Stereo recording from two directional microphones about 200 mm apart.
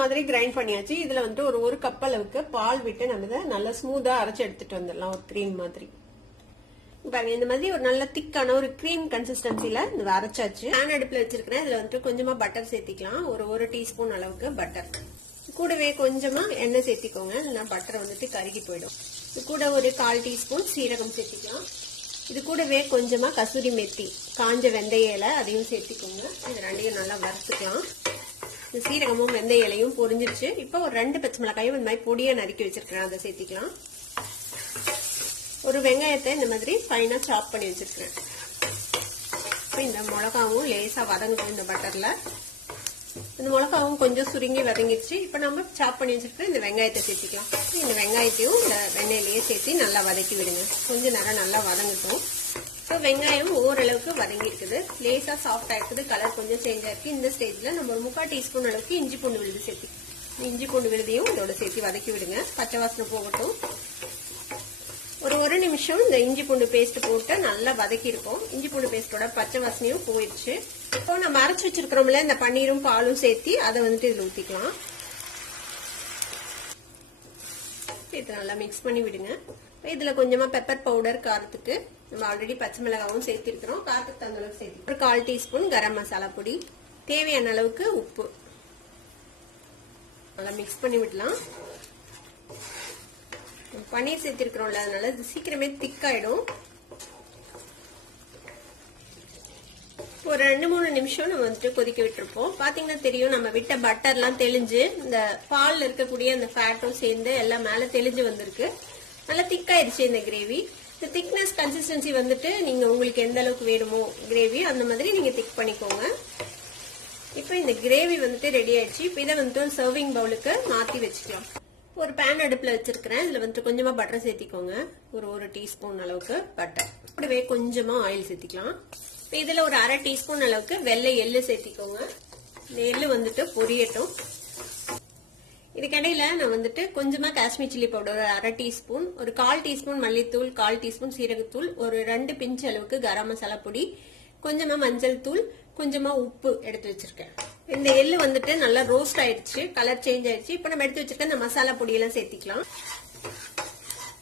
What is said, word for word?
மாதிரி கிரைண்ட் பண்ணியாச்சு. இதுல வந்துட்டு ஒரு ஒரு கப் அளவுக்கு பால் விட்டு நம்ம இதை நல்லா ஸ்மூத்தா அரைச்சு எடுத்துட்டு வந்துடலாம். ஒரு கிரீம் மாதிரி பாருங்க. இந்த மாதிரி ஒரு நல்ல திக்கான ஒரு கிரீம் கன்சிஸ்டன்சில இந்த அரைச்சாச்சு. பேன் அடுப்புல வச்சிருக்கிறேன். இதுல வந்துட்டு கொஞ்சமா பட்டர் சேர்த்திக்கலாம். ஒரு ஒரு டீஸ்பூன் அளவுக்கு பட்டர். கூடவே கொஞ்சமா எண்ணெய் சேர்த்திக்கோங்க, இல்லைன்னா பட்டர் வந்துட்டு கருகி போயிடும். இது கூட ஒரு கால் டீஸ்பூன் சீரகம் சேர்த்திக்கலாம். இது கூடவே கொஞ்சமா கசூரி மெத்தி, காஞ்ச வெந்தய இலை, அதையும் சேர்த்திக்கோங்க. இது ரெண்டையும் நல்லா வறுத்துக்கலாம். இந்த சீரகமும் வெந்தய இலையும் பொரிஞ்சிருச்சு. இப்போ ஒரு ரெண்டு பச்சை மிளகாயும் இந்த மாதிரி பொடியா நறுக்கி வச்சிருக்கிறேன், அதை சேர்த்திக்கலாம். ஒரு வெங்காயத்தை இந்த மாதிரி ஃபைனா சாப் பண்ணி வச்சிருக்கிறேன். இப்போ இந்த மிளகாவும் லேசா வதங்குது இந்த பட்டர்ல. இந்த மிளகாவும் கொஞ்சம் சுருங்கி வதங்கிடுச்சு. இப்ப நம்ம சாப் பண்ணி வச்சிருக்க இந்த வெங்காயத்தை சேர்த்திக்கலாம். இந்த வெங்காயத்தையும் இந்த வெண்ணெயிலேயே சேர்த்து நல்லா வதக்கி விடுங்க. கொஞ்ச நேரம் நல்லா வதங்கட்டும். ஸோ வெங்காயம் ஓரளவுக்கு வதங்கி இருக்குது, லேசா சாஃப்டா இருக்குது, கலர் கொஞ்சம் சேஞ்ச் ஆயிருக்கு. இந்த ஸ்டேஜ்ல நம்ம ஒரு முக்கால் டீஸ்பூன் அளவுக்கு இஞ்சி பூண்டு விழுது சேர்த்து இஞ்சி பூண்டு விழுதையும் இதோட சேர்த்து வதக்கி விடுங்க. பச்சை வாசனை போகட்டும். ஒரு ஒரு நிமிஷம் இந்த இஞ்சி பூண்டு பேஸ்ட் போட்டு நல்லா வதக்கி இருக்கோம். இஞ்சி பூண்டு பேஸ்டோட பச்சை வாசனையும் போயிடுச்சு. இப்போ நம்ம அரைச்சு வச்சிருக்கிறோம்ல இந்த பன்னீரும் பாலும் சேர்த்து அதை வந்துட்டு இதுல ஊத்திக்கலாம். இதை நல்லா மிக்ஸ் பண்ணி விடுங்க. இதுல கொஞ்சமா பெப்பர் பவுடர், காரத்துக்கு நம்ம ஆல்ரெடி பச்சை மிளகாவும் சேர்த்திருக்கிறோம், காரத்துக்கு தகுந்த அளவுக்கு சேர்த்து ஒரு கால் டீஸ்பூன் கரம் மசாலா பொடி, தேவையான அளவுக்கு உப்பு நல்லா மிக்ஸ் பண்ணி விடலாம். பன்னீர் சேர்த்திருக்கிறோம்ல, அதனால இது சீக்கிரமே திக்காயிடும். ஒரு ரெண்டு மூணு நிமிஷம் நம்ம வந்துட்டு கொதிக்க விட்டுருப்போம். பாத்தீங்கன்னா தெரியும், நம்ம விட்ட பட்டர் எல்லாம் தெளிஞ்சு இந்த பால்ல இருக்கக்கூடிய அந்த ஃபேட்டும் சேர்ந்து எல்லாம் மேல தெளிஞ்சு வந்திருக்கு. நல்லா திக்காயிருச்சு இந்த கிரேவி. இந்த திக்னஸ் கன்சிஸ்டன்சி வந்துட்டு நீங்க உங்களுக்கு எந்த அளவுக்கு வேணுமோ கிரேவி அந்த மாதிரி நீங்க திக் பண்ணிக்கோங்க. இப்ப இந்த கிரேவி வந்துட்டு ரெடி ஆயிடுச்சு. இப்ப இதை வந்துட்டு ஒரு சர்விங் பவுலுக்கு மாத்தி வச்சுக்கலாம். ஒரு பேன் அடுப்புல வச்சிருக்கிறேன். இதுல வந்துட்டு கொஞ்சமா பட்டர் சேர்த்திக்கோங்க. ஒரு ஒரு டீஸ்பூன் அளவுக்கு பட்டர். கூடவே கொஞ்சமா ஆயில் சேர்த்திக்கலாம். இதுல ஒரு அரை டீஸ்பூன் அளவுக்கு வெள்ளை எள்ளு சேர்த்திக்கோங்க. இந்த எள்ளு வந்துட்டு பொரியட்டும். இதுக்கிடையில நான் வந்துட்டு கொஞ்சமா காஷ்மீர் சில்லி பவுடர் ஒரு அரை டீஸ்பூன், ஒரு கால் டீஸ்பூன் மல்லித்தூள், கால் டீஸ்பூன் சீரகத்தூள், ஒரு ரெண்டு பிஞ்ச் அளவுக்கு கரம் மசாலா பொடி, கொஞ்சமா மஞ்சள் தூள், கொஞ்சமா உப்பு எடுத்து வச்சிருக்கேன். இந்த எள்ளு வந்துட்டு நல்லா ரோஸ்ட் ஆயிடுச்சு, கலர் சேஞ்ச் ஆயிடுச்சு. இப்ப நம்ம எடுத்து வச்சிருக்க இந்த மசாலா பொடியெல்லாம் சேர்த்திக்கலாம்.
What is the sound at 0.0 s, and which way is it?
A woman's voice, 10° left (ahead or behind).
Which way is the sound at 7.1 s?
10° left (ahead or behind).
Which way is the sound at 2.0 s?
10° right (ahead or behind).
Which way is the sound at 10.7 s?
45° left (ahead or behind).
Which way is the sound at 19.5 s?
35° left (ahead or behind).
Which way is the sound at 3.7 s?
Centre (ahead or behind).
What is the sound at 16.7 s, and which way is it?
Speech, 40° left (ahead or behind).